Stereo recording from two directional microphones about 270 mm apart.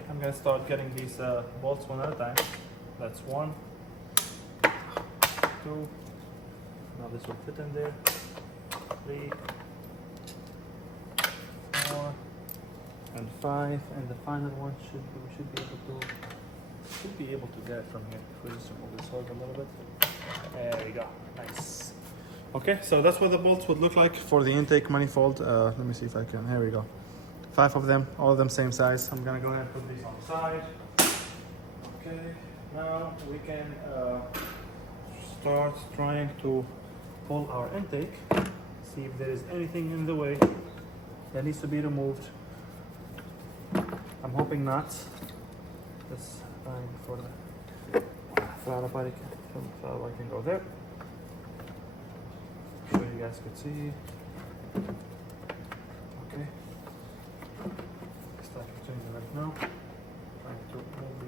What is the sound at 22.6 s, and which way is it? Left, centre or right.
Speech, right.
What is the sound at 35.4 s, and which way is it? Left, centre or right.
Speech, right.